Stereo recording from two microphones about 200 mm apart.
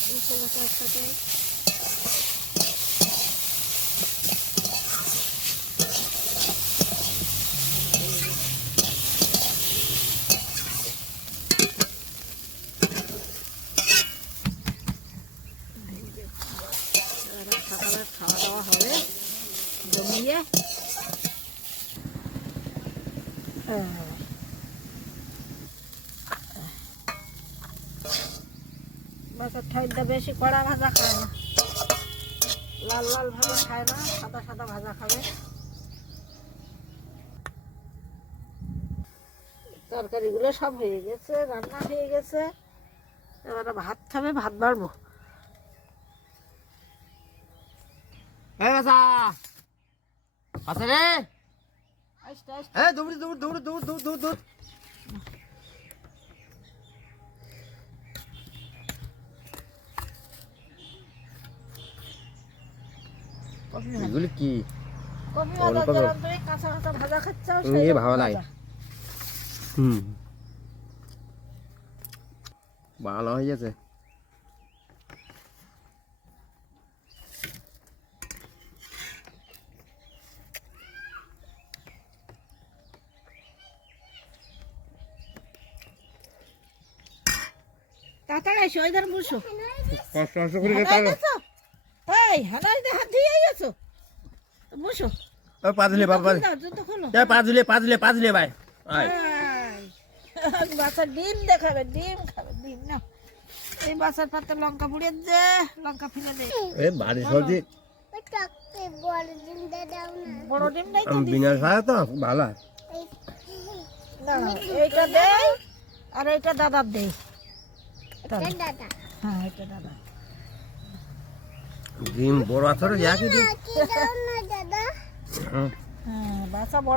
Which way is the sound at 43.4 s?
10° left (ahead or behind).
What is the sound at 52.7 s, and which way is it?
Speech, 15° left (ahead or behind).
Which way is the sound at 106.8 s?
35° right (ahead or behind).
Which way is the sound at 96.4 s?
60° right (ahead or behind).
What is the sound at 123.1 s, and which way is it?
A child's voice, 25° left (ahead or behind).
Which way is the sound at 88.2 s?
50° right (ahead or behind).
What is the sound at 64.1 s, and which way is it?
Speech, centre (ahead or behind).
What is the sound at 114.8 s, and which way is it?
Speech, 60° right (ahead or behind).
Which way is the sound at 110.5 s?
65° right (ahead or behind).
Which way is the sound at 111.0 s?
20° right (ahead or behind).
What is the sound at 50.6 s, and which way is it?
Speech, centre (ahead or behind).